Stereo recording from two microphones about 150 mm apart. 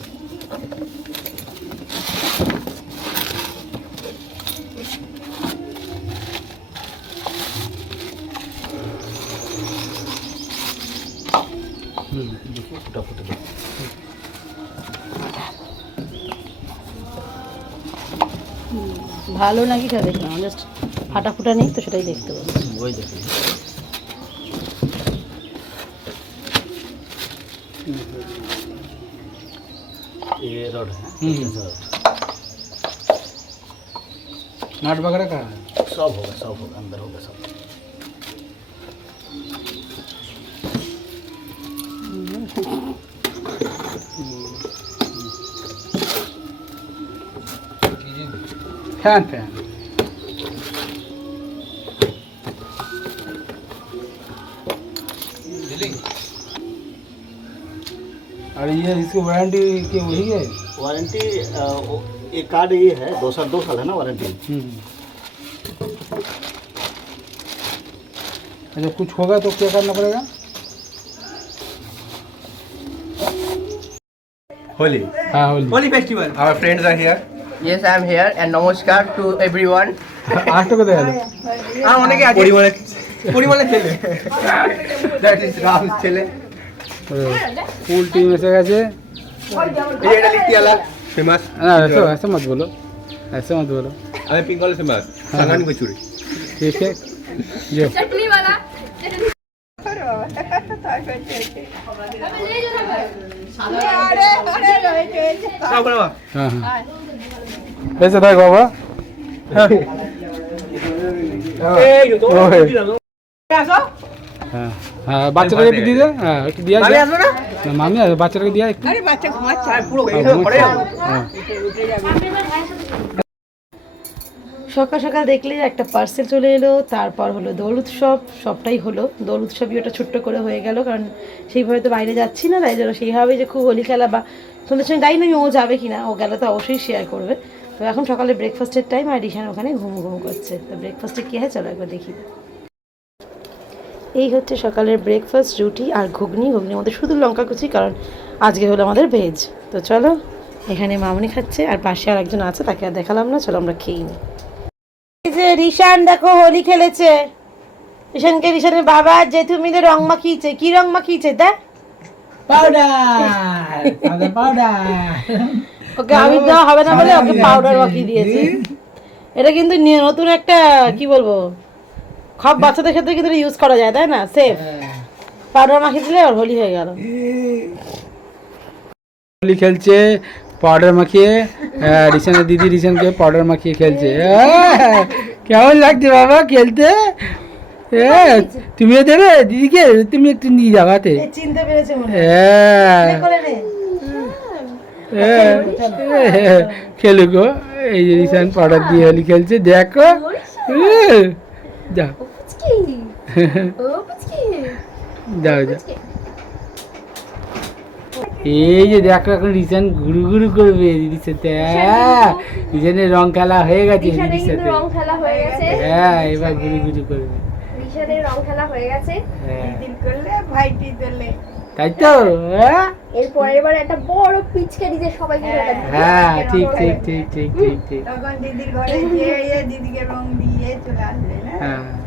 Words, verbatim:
দেখি ফুটা ফুটে দেখ ভালো নাকি সেটা দেখলাম, জাস্ট ফাটা ফুটা নেই তো সেটাই দেখতে পাবো। ওই দেখি ये रोड है नाट वगैरह का सब होगा सब होगा अंदर होगा सब। फैन फैन अरे ये इसकी वारंटी की वही है? वारंटी एक कार्ड ये है दो साल दो साल है ना वारंटी। अच्छा कुछ होगा तो क्या करना पड़ेगा? होली हाँ Holi Holi festival our friends are here. Yes, I am here and namaskar to everyone. आज तो कदे आले? हाँ होने के आज परिवार परिवार चले that is राम चले फुल टीम ऐसे कैसे ये डाली वाला फेमस ना ऐसे ऐसे मत बोलो ऐसे मत बोलो अरे पिंक वाला फेमस संगानी कचौड़ी ठीक है ये चटनी वाला हाँ हाँ ऐसे था बाबा हाँ हाँ বাচ্চাটাকে একটু দিয়ে দে হ্যাঁ একটু দিয়া মামি আসবে না না মামি আসবে বাচ্চাটাকে দিয়া একটু আরে বাচ্চা ঘুমাচ্ছে পুরো ঘরে হ্যাঁ সকাল সকাল দেখলে একটা পার্সেল চলে এলো, তারপর হলো দোল উৎসব, সবটাই হলো। দোল উৎসবই ওটা ছোট্ট করে হয়ে গেল, কারণ সেইভাবে তো বাইরে যাচ্ছি না, তাই জন্য সেইভাবেই যে খুব হোলি খেলা বা তোমাদের সঙ্গে যাই না ও যাবে কি না, ও গেলে তো অবশ্যই শেয়ার করবে। তো এখন সকালে ব্রেকফাস্টের টাইম আর রিশান ওখানে ঘুম ঘুম করছে। তো ব্রেকফাস্টে কী হয় চলো একবার দেখি। এই হচ্ছে সকালের ব্রেকফাস্ট, রুটি আর ঘুগনি। ঘুগনির মধ্যে শুধু লঙ্কা কুচি, কারণ আজকে হলো আমাদের ভেজ। তো চলো এখানে মামনি খাচ্ছে আর পাশে আর একজন আছে, তাকে আর দেখালাম না, চলো আমরা খেয়ে নিই। এই যে রিশান দেখো হোলি খেলেছে, রিশানকে রিশানের বাবা জেঠু মিলে রং মাখিয়েছে। কি রং মাখিয়েছে তা? Powder powder. ওকে আমি দেওয়া হবে না বলে ওকে পাউডার মাখিয়ে দিয়েছে। এটা কিন্তু নতুন একটা কি বলবো সব বাচ্চাদের ক্ষেত্রে কিন্তু ইউজ করা যায়, তাই না? সেফ পাউডার মাখিয়ে দিলে আর হোলি হয়ে গেল। হোলি খেলছে পাউডার মাখিয়ে, রিশানের দিদি রিশানকে পাউডার মাখিয়ে খেলছে। কেমন লাগছে বাবা খেলতে? তুমিও দেবে দিদিকে, তুমি একটু নিয়ে যাবাতে। চিনতে পেরেছে মনে হয়। খেলুক গো, এই যে রিশান পাউডার দিয়ে হোলি খেলছে, দেখো যাও যাও যাও। এই যে দেখো এখন রিশান ঘুরু ঘুরু করবে দিদির সাথে। রিশানের রং খেলা হয়ে গেছে দিদির সাথে। হ্যাঁ এবার ঘুরু ঘুরু করবে। রিশানের রং খেলা হয়ে গেছে, দিদির করলে ভাইটি দিলে, তাই তো? হ্যাঁ এরপর এবার একটা বড় পিচকারি দিয়ে সবাই মিলে। হ্যাঁ ঠিক ঠিক ঠিক ঠিক ঠিক ঠিক। তখন দিদির ঘরে গিয়ে দিদিকে রং দিয়ে চলে আসবে না। হ্যাঁ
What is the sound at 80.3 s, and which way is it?
Speech, 10° left (ahead or behind).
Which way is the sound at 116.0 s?
Centre (ahead or behind).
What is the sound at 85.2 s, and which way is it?
A man's voice, 25° left (ahead or behind).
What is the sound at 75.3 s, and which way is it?
Speech, 5° left (ahead or behind).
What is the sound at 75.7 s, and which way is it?
Speech, 15° right (ahead or behind).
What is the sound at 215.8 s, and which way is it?
Speech, 5° left (ahead or behind).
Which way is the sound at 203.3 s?
Centre (ahead or behind).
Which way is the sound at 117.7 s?
Centre (ahead or behind).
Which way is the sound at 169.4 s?
5° right (ahead or behind).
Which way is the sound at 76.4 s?
Centre (ahead or behind).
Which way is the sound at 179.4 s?
Centre (ahead or behind).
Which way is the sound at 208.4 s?
Centre (ahead or behind).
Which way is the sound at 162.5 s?
45° right (ahead or behind).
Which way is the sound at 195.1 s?
5° left (ahead or behind).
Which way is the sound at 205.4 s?
Centre (ahead or behind).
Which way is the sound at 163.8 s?
20° right (ahead or behind).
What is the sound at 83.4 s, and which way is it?
Speech, 25° right (ahead or behind).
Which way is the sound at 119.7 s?
15° right (ahead or behind).